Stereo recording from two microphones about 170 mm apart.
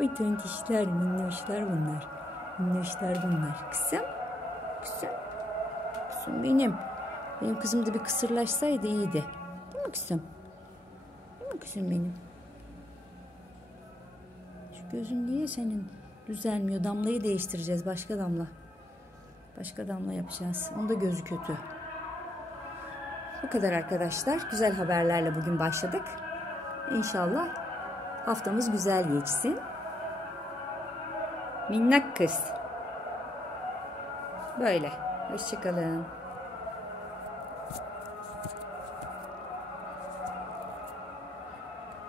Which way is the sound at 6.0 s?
20° right (ahead or behind).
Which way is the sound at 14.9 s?
15° right (ahead or behind).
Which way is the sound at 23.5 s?
15° right (ahead or behind).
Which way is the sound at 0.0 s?
10° right (ahead or behind).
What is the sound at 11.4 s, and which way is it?
Speech, 15° right (ahead or behind).